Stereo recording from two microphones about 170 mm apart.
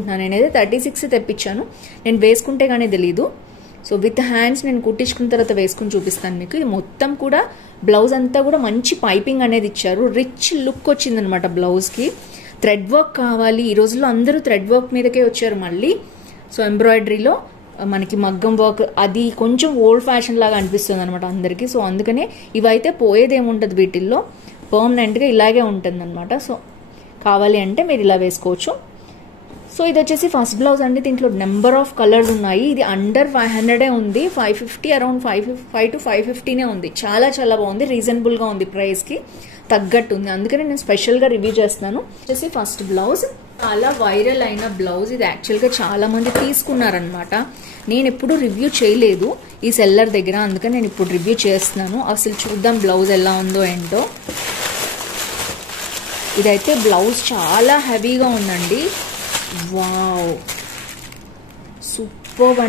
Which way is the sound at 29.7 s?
40° left (ahead or behind).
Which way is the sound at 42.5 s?
60° left (ahead or behind).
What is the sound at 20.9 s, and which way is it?
A woman's voice, 50° left (ahead or behind).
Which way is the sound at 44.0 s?
75° left (ahead or behind).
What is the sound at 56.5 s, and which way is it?
Speech, 50° left (ahead or behind).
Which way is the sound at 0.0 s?
45° left (ahead or behind).